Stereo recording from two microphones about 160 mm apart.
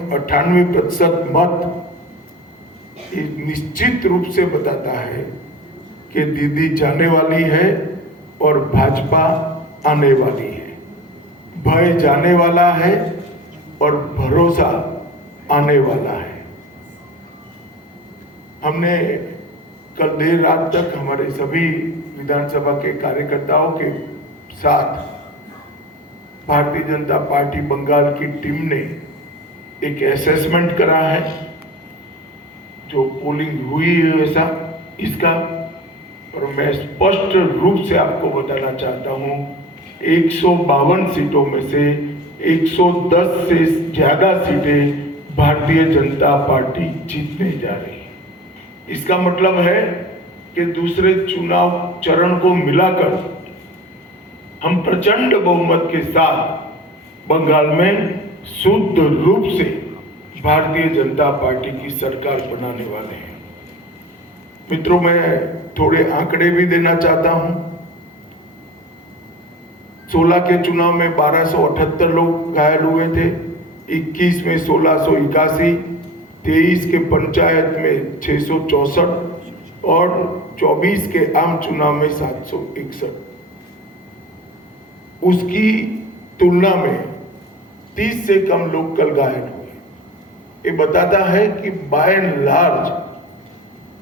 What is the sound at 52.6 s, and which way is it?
A man's voice, 50° left (ahead or behind).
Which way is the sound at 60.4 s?
45° left (ahead or behind).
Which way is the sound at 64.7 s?
50° left (ahead or behind).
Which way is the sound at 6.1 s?
60° left (ahead or behind).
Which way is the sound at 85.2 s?
60° left (ahead or behind).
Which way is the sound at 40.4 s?
50° left (ahead or behind).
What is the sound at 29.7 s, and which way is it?
A man's voice, 55° left (ahead or behind).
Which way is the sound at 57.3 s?
50° left (ahead or behind).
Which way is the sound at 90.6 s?
55° left (ahead or behind).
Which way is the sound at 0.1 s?
60° left (ahead or behind).